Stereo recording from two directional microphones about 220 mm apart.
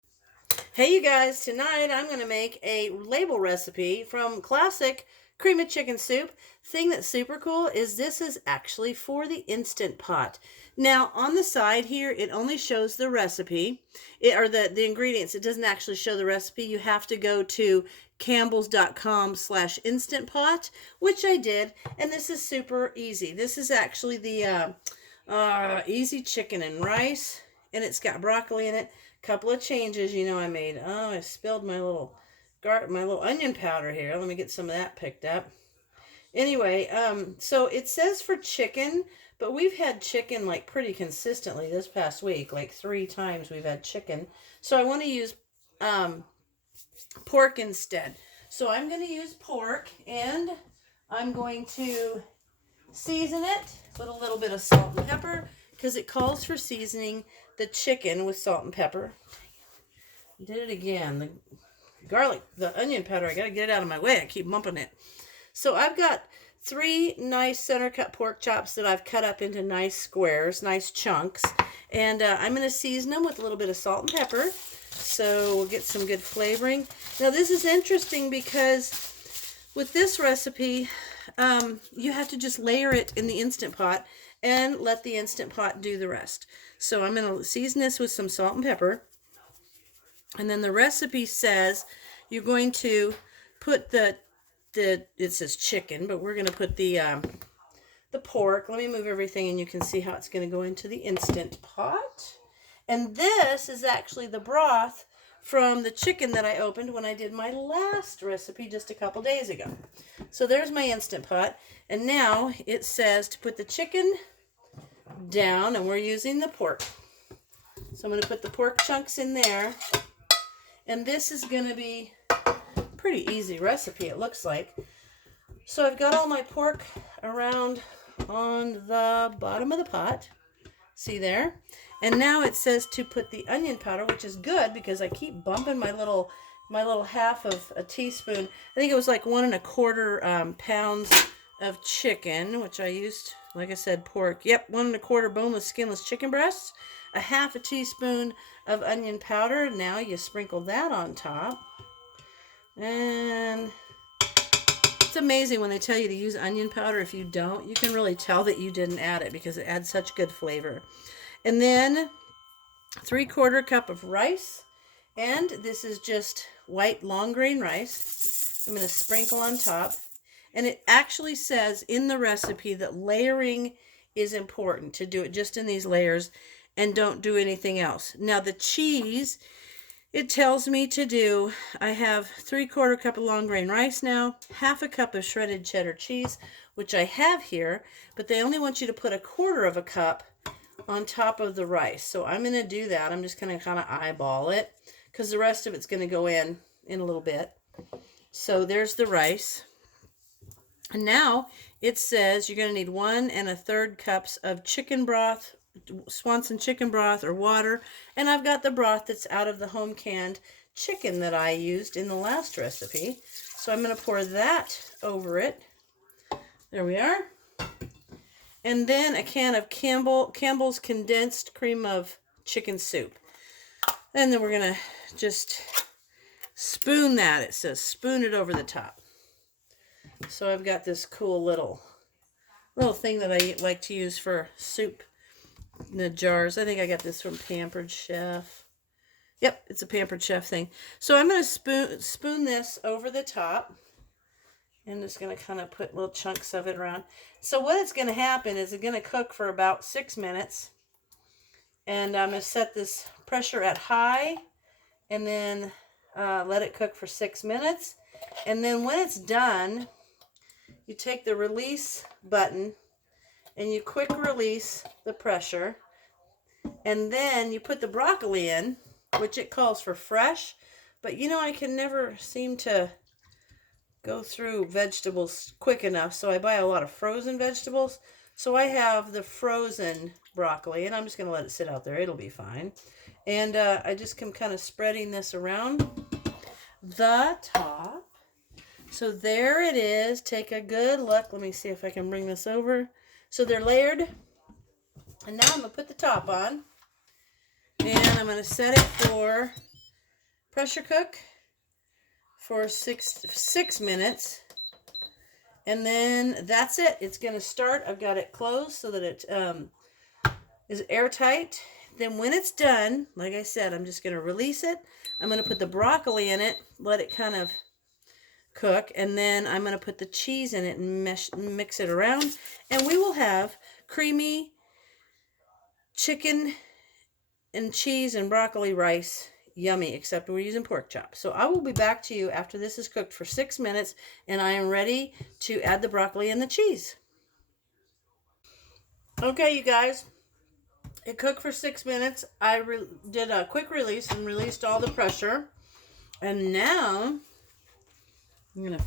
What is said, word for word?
Hey you guys, tonight I'm going to make a label recipe from classic cream of chicken soup. Thing that's super cool is this is actually for the Instant Pot. Now on the side here it only shows the recipe, it, or the, the ingredients. It doesn't actually show the recipe. You have to go to campbells dot com slash instant pot, which I did, and this is super easy. This is actually the uh, uh, easy chicken and rice, and it's got broccoli in it. Couple of changes, you know, I made. Oh, I spilled my little gar my little onion powder here. Let me get some of that picked up. Anyway, um, so it says for chicken, but we've had chicken like pretty consistently this past week, like three times we've had chicken. So I want to use um, pork instead. So I'm going to use pork, and I'm going to season it with a little bit of salt and pepper, because it calls for seasoning the chicken with salt and pepper. Did it again. The garlic, the onion powder, I got to get it out of my way. I keep bumping it. So I've got three nice center cut pork chops that I've cut up into nice squares, nice chunks. And uh, I'm going to season them with a little bit of salt and pepper, so we'll get some good flavoring. Now this is interesting because with this recipe, um, you have to just layer it in the Instant Pot and let the Instant Pot do the rest. So I'm going to season this with some salt and pepper. And then the recipe says you're going to put the, the it says chicken, but we're going to put the, um, the pork. Let me move everything and you can see how it's going to go into the Instant Pot. And this is actually the broth from the chicken that I opened when I did my last recipe just a couple days ago. So there's my Instant Pot. And now it says to put the chicken down, and we're using the pork. So I'm going to put the pork chunks in there. And this is going to be a pretty easy recipe, it looks like. So I've got all my pork around on the bottom of the pot. See there? And now it says to put the onion powder, which is good because I keep bumping my little my little half of a teaspoon. I think it was like one and a quarter um, pounds of chicken, which I used, like I said, pork. Yep, one and a quarter boneless, skinless chicken breasts. A half a teaspoon of onion powder. Now you sprinkle that on top. And it's amazing when they tell you to use onion powder. If you don't, you can really tell that you didn't add it because it adds such good flavor. And then three quarter cup of rice. And this is just white long grain rice. I'm going to sprinkle on top. And it actually says in the recipe that layering is important, to do it just in these layers and don't do anything else. Now the cheese, it tells me to do. I have three quarter cup of long grain rice now, half a cup of shredded cheddar cheese, which I have here, but they only want you to put a quarter of a cup on top of the rice. So I'm going to do that. I'm just going to kind of eyeball it because the rest of it's going to go in in a little bit. So there's the rice. And now it says you're going to need one and a third cups of chicken broth, Swanson chicken broth or water. And I've got the broth that's out of the home canned chicken that I used in the last recipe. So I'm going to pour that over it. There we are. And then a can of Campbell Campbell's condensed cream of chicken soup. And then we're going to just spoon that. It says spoon it over the top. So I've got this cool little little thing that I like to use for soup in the jars. I think I got this from Pampered Chef. Yep, it's a Pampered Chef thing. So I'm going to spoon spoon this over the top. I'm just going to kind of put little chunks of it around. So what it's going to happen is it's going to cook for about six minutes. And I'm going to set this pressure at high and then uh, let it cook for six minutes. And then when it's done, you take the release button and you quick release the pressure. And then you put the broccoli in, which it calls for fresh. But you know, I can never seem to go through vegetables quick enough, so I buy a lot of frozen vegetables. So I have the frozen broccoli, and I'm just going to let it sit out there. It'll be fine. And uh, I just am kind of spreading this around the top. So there it is. Take a good look. Let me see if I can bring this over. So they're layered. And now I'm going to put the top on. And I'm going to set it for pressure cook for six, six minutes. And then that's it. It's going to start. I've got it closed so that it um, is airtight. Then when it's done, like I said, I'm just going to release it. I'm going to put the broccoli in it, let it kind of cook, and then I'm going to put the cheese in it and mesh, mix it around. And we will have creamy chicken and cheese and broccoli rice. Yummy, except we're using pork chops. So I will be back to you after this is cooked for six minutes and I am ready to add the broccoli and the cheese. Okay, you guys, it cooked for six minutes. I re did a quick release and released all the pressure. And now I'm going to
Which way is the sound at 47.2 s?
45° left (ahead or behind).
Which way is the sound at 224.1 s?
45° left (ahead or behind).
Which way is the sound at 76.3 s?
45° left (ahead or behind).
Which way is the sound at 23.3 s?
45° left (ahead or behind).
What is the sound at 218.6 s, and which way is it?
Speech, 50° left (ahead or behind).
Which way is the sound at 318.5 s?
45° left (ahead or behind).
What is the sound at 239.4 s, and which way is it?
Speech, 45° left (ahead or behind).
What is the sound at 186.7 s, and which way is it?
Speech, 40° left (ahead or behind).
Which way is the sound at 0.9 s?
40° left (ahead or behind).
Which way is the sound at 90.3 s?
45° left (ahead or behind).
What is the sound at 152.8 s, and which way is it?
Speech, 40° left (ahead or behind).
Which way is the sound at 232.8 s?
50° left (ahead or behind).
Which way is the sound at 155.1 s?
45° left (ahead or behind).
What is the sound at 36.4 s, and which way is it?
Speech, 40° left (ahead or behind).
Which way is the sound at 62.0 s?
40° left (ahead or behind).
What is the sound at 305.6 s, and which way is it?
Speech, 45° left (ahead or behind).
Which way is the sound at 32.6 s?
40° left (ahead or behind).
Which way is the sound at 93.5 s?
50° left (ahead or behind).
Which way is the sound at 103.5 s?
30° left (ahead or behind).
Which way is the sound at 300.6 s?
45° left (ahead or behind).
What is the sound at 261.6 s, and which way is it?
Speech, 30° left (ahead or behind).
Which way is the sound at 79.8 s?
45° left (ahead or behind).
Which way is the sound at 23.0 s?
45° left (ahead or behind).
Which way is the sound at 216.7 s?
50° left (ahead or behind).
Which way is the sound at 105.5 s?
45° left (ahead or behind).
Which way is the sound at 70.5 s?
40° left (ahead or behind).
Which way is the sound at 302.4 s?
50° left (ahead or behind).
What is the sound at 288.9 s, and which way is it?
Speech, 50° left (ahead or behind).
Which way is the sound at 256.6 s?
25° left (ahead or behind).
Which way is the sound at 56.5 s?
45° left (ahead or behind).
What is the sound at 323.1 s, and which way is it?
Speech, 45° left (ahead or behind).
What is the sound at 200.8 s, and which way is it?
Speech, 45° left (ahead or behind).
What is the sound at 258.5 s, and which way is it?
Speech, 5° right (ahead or behind).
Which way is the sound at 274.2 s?
35° left (ahead or behind).